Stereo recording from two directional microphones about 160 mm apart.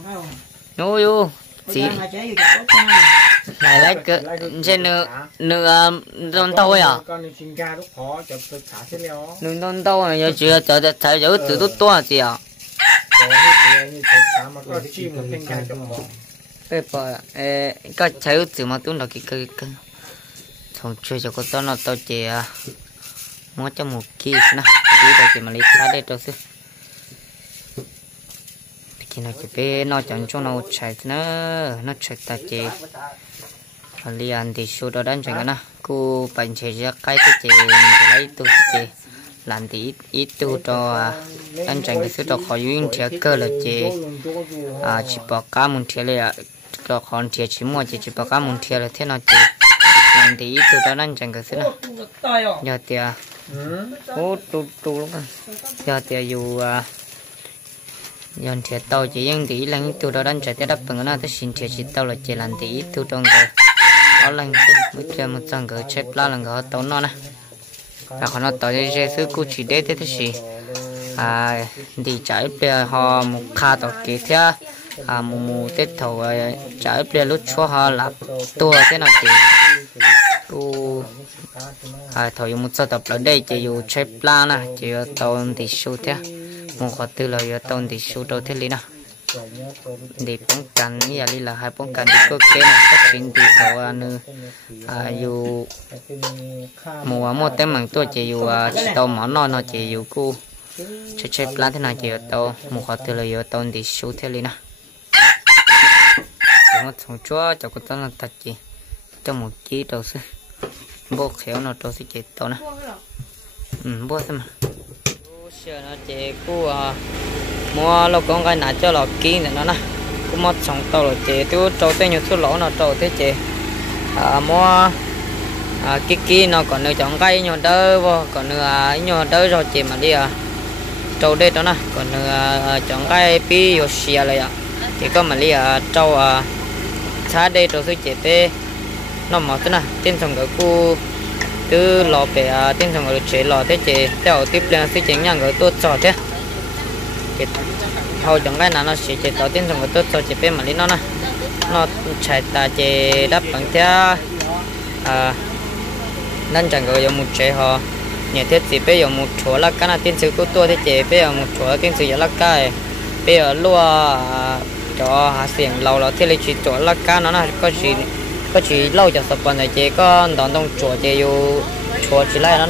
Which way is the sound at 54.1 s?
10° right (ahead or behind).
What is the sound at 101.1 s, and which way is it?
Speech, 20° left (ahead or behind).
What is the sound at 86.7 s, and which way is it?
Speech, 15° left (ahead or behind).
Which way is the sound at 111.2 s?
20° left (ahead or behind).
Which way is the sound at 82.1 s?
20° left (ahead or behind).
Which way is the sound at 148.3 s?
5° left (ahead or behind).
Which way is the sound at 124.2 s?
15° left (ahead or behind).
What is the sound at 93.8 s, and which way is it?
Speech, 20° left (ahead or behind).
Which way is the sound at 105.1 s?
25° right (ahead or behind).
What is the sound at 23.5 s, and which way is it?
Speech, 10° left (ahead or behind).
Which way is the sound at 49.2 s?
25° right (ahead or behind).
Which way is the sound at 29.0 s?
15° left (ahead or behind).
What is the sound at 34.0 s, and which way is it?
Speech, 20° left (ahead or behind).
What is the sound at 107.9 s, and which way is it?
Speech, 20° left (ahead or behind).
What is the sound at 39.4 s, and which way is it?
Speech, 20° left (ahead or behind).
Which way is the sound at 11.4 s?
10° left (ahead or behind).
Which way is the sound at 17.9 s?
Centre (ahead or behind).